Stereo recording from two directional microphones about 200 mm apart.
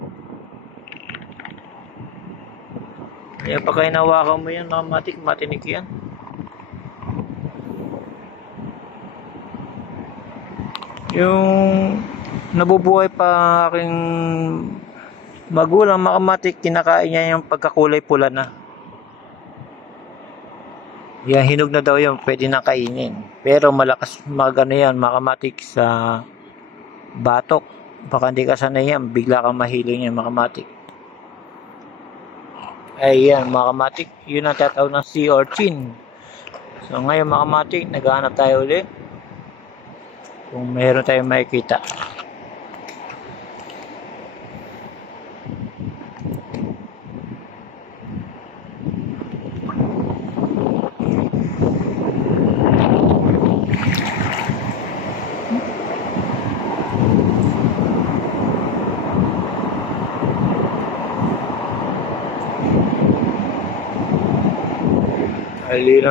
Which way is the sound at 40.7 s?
15° left (ahead or behind).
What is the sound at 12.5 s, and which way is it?
Speech, 30° left (ahead or behind).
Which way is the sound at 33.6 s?
20° left (ahead or behind).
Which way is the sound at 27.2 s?
25° left (ahead or behind).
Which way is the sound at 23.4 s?
15° right (ahead or behind).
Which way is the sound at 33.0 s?
Centre (ahead or behind).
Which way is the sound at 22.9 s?
5° right (ahead or behind).